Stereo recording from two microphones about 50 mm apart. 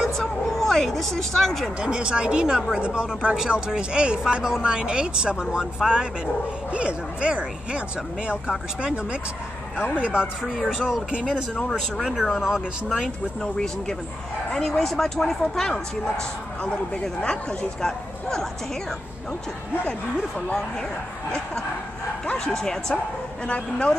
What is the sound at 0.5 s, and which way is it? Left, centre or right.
Speech, centre.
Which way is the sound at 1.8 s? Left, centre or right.
Right.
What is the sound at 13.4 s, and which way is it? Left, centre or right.
Speech, centre.